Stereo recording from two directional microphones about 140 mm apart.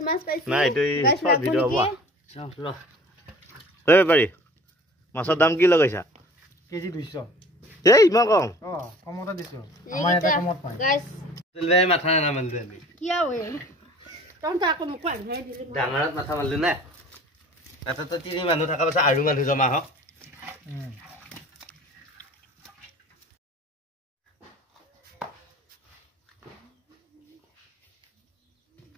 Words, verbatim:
নাই তুই short video হবা চাও ল এই পাৰি মাছৰ দাম কি লগাইছা কেজি দুইশ এই ইমান কম অ কমতে দিছো আমাৰ এটা কমত পাই গাইস দিলে মাথা না মানলে আমি কিয়া ওই তন তা কম কোৱা হে দিলি ডাঙৰত মাথা মাৰলে না এটা তো তিনি মানুহ থাকা পাছে আৰু মানুহ জমা হ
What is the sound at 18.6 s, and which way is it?
Speech, 65° left (ahead or behind).